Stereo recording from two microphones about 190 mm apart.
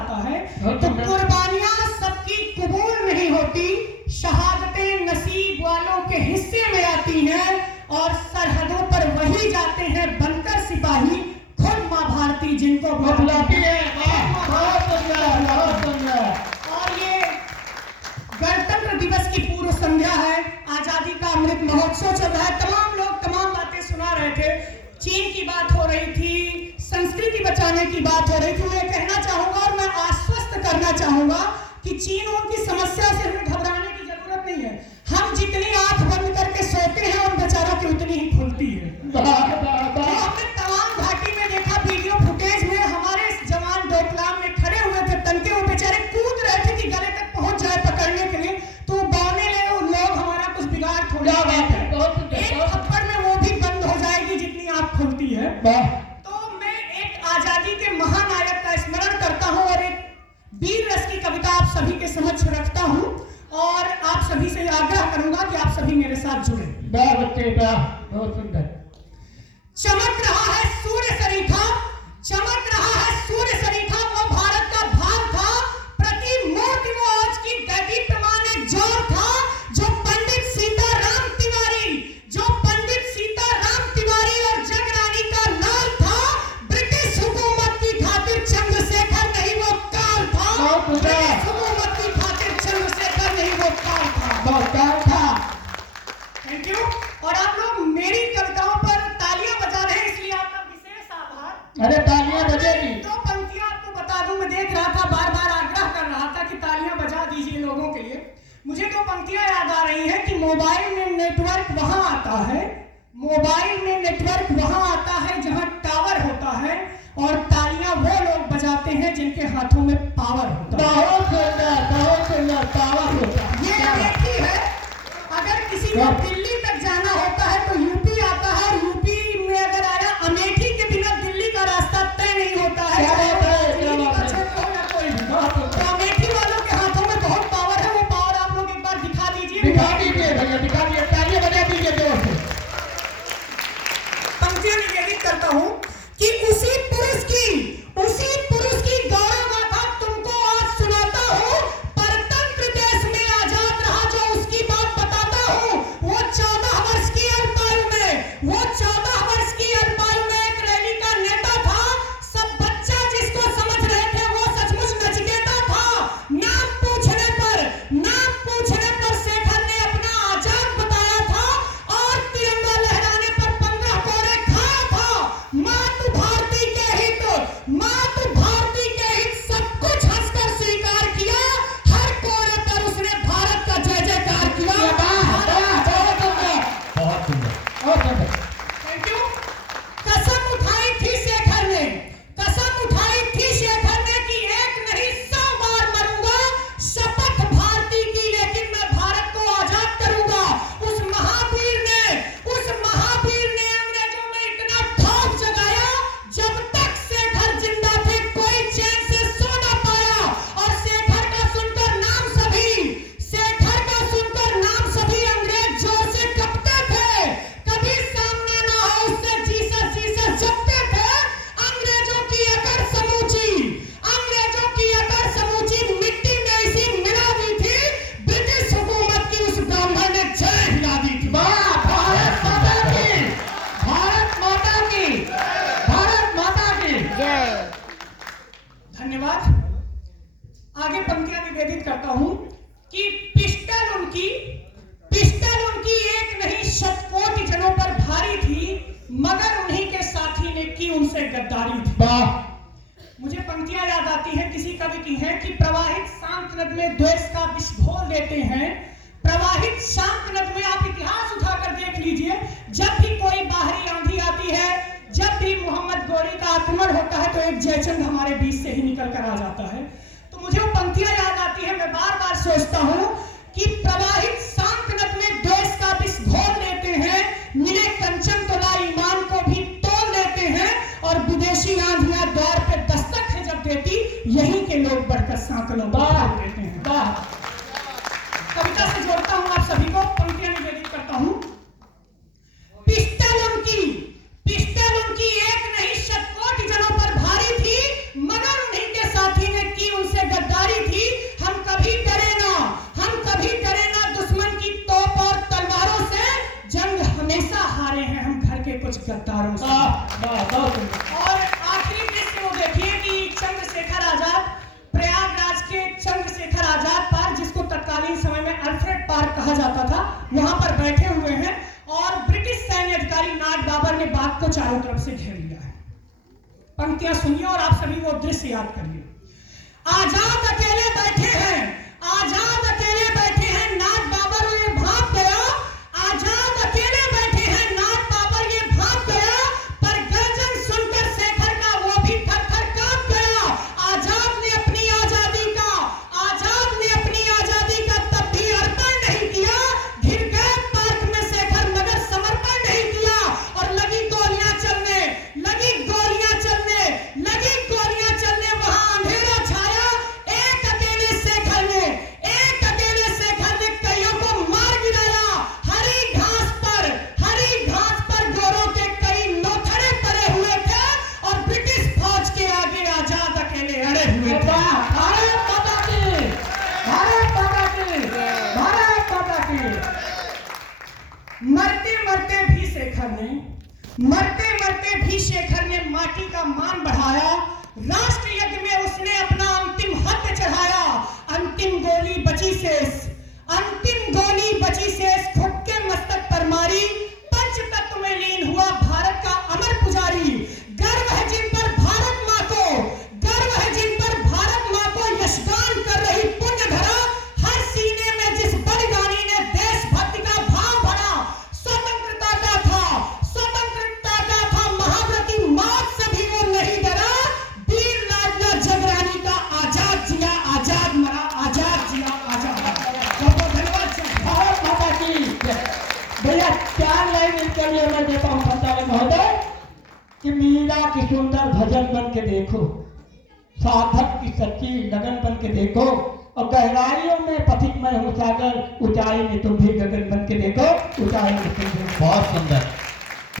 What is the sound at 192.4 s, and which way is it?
Child singing, 30° left (ahead or behind).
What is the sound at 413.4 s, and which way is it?
Child singing, 30° left (ahead or behind).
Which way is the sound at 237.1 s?
5° left (ahead or behind).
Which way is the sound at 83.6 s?
25° left (ahead or behind).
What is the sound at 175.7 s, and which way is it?
Child singing, 30° left (ahead or behind).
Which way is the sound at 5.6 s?
45° left (ahead or behind).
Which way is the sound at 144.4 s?
65° right (ahead or behind).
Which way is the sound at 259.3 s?
30° left (ahead or behind).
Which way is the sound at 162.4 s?
30° left (ahead or behind).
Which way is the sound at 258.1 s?
30° left (ahead or behind).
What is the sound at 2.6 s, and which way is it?
Child singing, 45° left (ahead or behind).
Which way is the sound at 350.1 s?
30° left (ahead or behind).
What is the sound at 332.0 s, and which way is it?
Singing, 30° left (ahead or behind).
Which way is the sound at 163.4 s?
30° left (ahead or behind).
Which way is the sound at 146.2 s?
70° right (ahead or behind).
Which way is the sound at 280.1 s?
30° left (ahead or behind).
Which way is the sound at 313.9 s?
30° left (ahead or behind).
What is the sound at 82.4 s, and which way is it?
Singing, 25° left (ahead or behind).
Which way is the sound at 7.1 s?
25° left (ahead or behind).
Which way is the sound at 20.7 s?
30° left (ahead or behind).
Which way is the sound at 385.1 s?
25° left (ahead or behind).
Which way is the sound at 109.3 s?
65° left (ahead or behind).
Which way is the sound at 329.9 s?
30° left (ahead or behind).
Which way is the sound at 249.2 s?
30° left (ahead or behind).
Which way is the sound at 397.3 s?
35° left (ahead or behind).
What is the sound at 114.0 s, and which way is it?
Music, 70° left (ahead or behind).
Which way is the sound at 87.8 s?
25° left (ahead or behind).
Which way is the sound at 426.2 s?
35° left (ahead or behind).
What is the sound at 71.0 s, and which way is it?
Music, 25° left (ahead or behind).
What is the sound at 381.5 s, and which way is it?
A woman's voice, 20° left (ahead or behind).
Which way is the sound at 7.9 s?
40° left (ahead or behind).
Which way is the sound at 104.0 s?
70° left (ahead or behind).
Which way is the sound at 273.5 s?
30° left (ahead or behind).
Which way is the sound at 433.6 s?
20° left (ahead or behind).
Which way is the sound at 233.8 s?
30° left (ahead or behind).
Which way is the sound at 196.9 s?
30° left (ahead or behind).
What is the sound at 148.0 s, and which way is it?
Child singing, 15° left (ahead or behind).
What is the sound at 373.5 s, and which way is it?
Music, 30° left (ahead or behind).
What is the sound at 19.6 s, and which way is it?
Music, 75° left (ahead or behind).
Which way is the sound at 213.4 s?
30° left (ahead or behind).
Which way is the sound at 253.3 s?
30° left (ahead or behind).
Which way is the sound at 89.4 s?
20° left (ahead or behind).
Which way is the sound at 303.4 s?
30° left (ahead or behind).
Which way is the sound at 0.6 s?
30° left (ahead or behind).